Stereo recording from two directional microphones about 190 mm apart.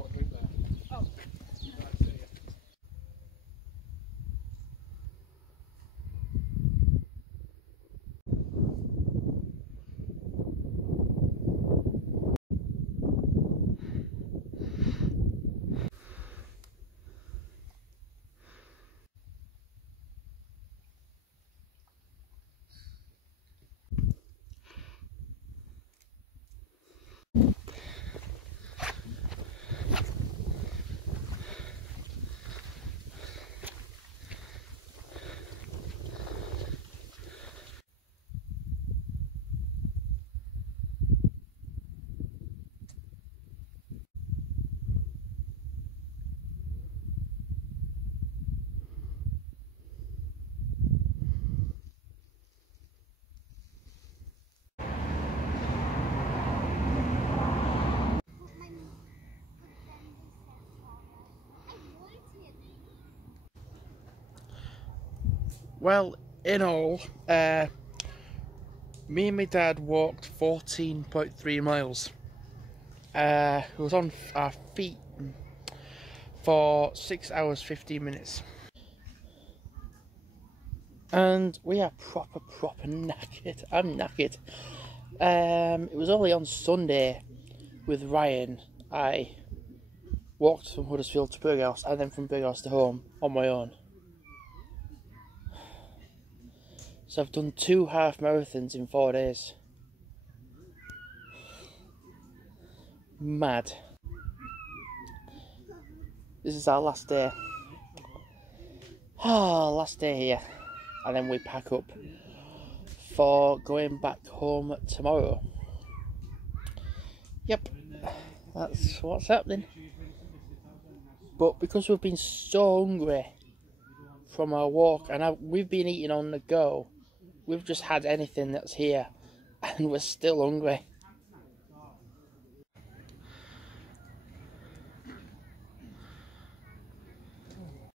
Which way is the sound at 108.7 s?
10° right (ahead or behind).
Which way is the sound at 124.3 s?
5° right (ahead or behind).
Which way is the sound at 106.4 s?
10° right (ahead or behind).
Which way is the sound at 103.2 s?
5° right (ahead or behind).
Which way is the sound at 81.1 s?
10° right (ahead or behind).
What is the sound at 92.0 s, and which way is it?
Speech, 10° right (ahead or behind).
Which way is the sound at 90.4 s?
5° right (ahead or behind).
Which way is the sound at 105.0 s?
5° right (ahead or behind).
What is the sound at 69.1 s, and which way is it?
Speech, centre (ahead or behind).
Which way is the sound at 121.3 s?
10° right (ahead or behind).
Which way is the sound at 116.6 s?
5° right (ahead or behind).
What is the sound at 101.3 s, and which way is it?
Wheeze, 5° right (ahead or behind).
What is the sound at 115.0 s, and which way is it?
Speech, 5° right (ahead or behind).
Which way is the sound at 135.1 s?
55° left (ahead or behind).